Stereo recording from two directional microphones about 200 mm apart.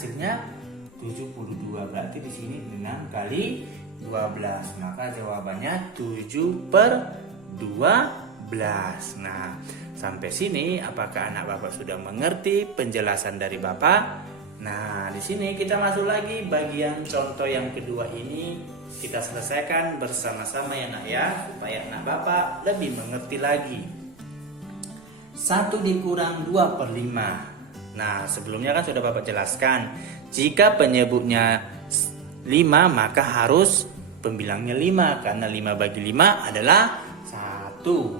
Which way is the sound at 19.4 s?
50° right (ahead or behind).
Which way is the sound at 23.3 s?
50° right (ahead or behind).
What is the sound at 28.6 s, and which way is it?
A man's voice, 50° right (ahead or behind).